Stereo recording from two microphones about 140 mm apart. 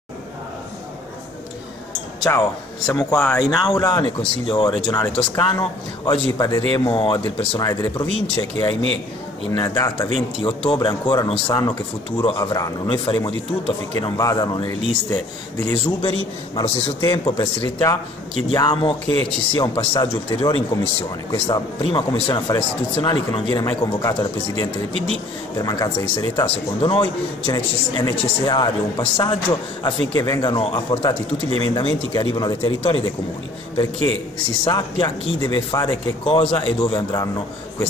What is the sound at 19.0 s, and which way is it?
Speech, 35° left (ahead or behind).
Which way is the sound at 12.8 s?
35° left (ahead or behind).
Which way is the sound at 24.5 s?
45° right (ahead or behind).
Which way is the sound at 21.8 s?
40° left (ahead or behind).